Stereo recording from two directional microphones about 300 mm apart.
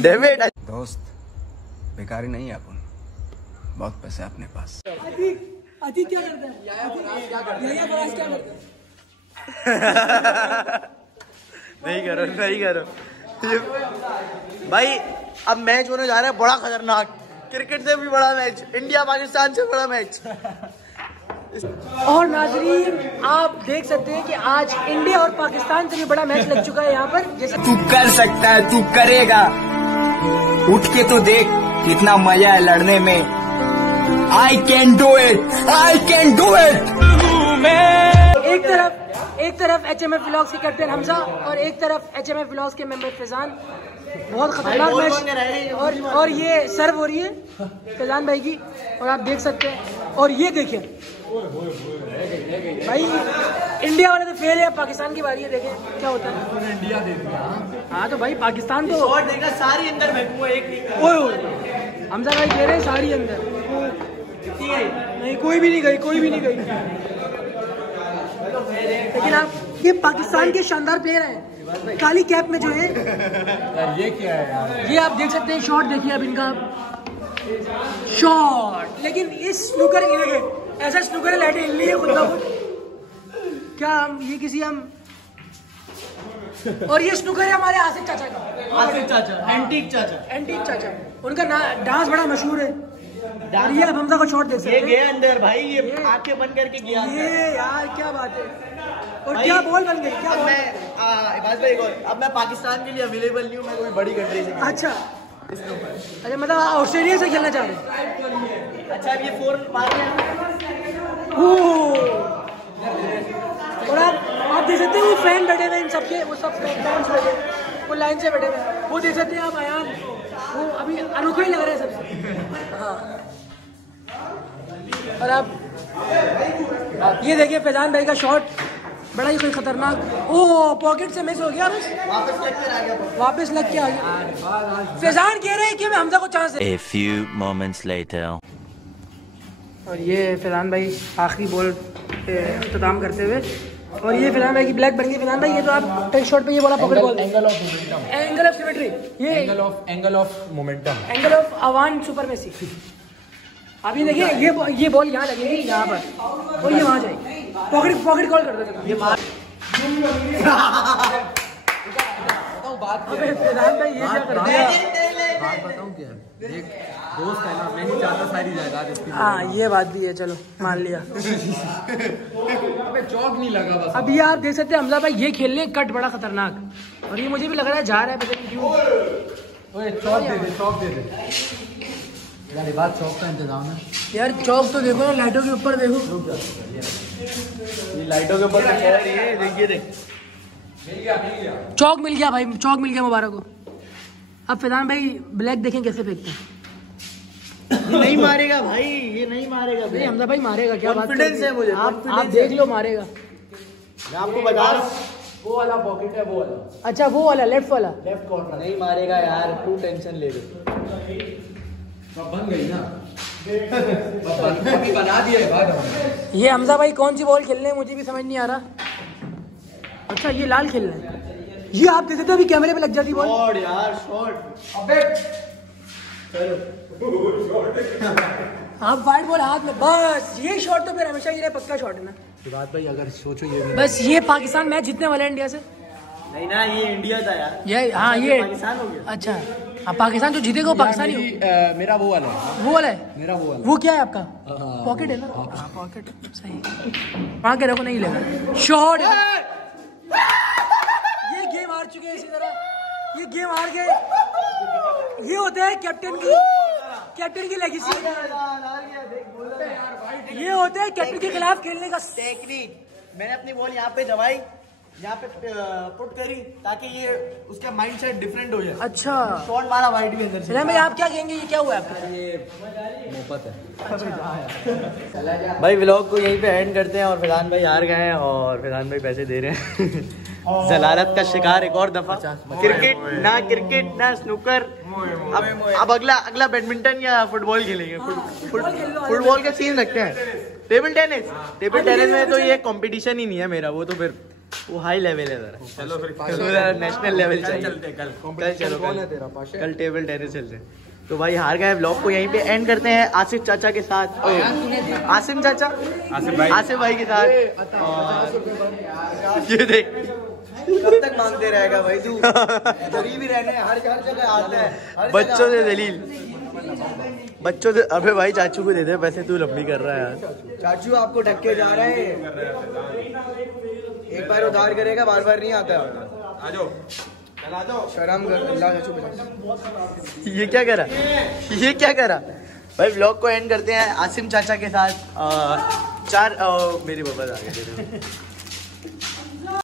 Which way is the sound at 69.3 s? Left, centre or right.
Centre.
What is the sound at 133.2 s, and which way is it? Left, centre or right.
A woman's voice, centre.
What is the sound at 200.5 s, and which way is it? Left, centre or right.
A man's voice, centre.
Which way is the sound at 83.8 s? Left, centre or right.
Centre.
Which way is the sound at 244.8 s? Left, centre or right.
Centre.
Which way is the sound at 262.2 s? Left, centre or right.
Left.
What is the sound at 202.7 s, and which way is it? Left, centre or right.
A man's voice, centre.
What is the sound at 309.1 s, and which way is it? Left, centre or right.
Speech, centre.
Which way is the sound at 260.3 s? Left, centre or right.
Centre.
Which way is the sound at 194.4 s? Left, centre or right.
Centre.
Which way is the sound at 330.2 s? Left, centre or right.
Centre.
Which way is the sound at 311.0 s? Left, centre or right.
Left.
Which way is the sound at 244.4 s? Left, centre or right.
Left.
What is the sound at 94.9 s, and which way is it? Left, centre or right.
A man's voice, right.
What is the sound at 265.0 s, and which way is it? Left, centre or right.
A man's voice, centre.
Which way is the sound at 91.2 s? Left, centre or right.
Centre.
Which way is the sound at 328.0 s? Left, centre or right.
Left.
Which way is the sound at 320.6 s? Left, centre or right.
Left.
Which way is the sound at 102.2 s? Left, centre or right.
Centre.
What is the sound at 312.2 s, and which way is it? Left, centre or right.
Speech, centre.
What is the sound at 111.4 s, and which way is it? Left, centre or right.
A man's voice, centre.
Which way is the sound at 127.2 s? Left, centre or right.
Centre.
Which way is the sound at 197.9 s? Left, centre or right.
Centre.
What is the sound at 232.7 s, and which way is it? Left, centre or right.
A man's voice, left.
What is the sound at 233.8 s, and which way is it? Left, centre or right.
A man's voice, centre.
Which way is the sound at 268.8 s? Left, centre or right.
Centre.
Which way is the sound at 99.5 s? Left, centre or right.
Centre.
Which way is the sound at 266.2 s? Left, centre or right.
Centre.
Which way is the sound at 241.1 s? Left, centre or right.
Left.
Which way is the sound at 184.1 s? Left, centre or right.
Centre.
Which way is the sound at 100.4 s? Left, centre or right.
Left.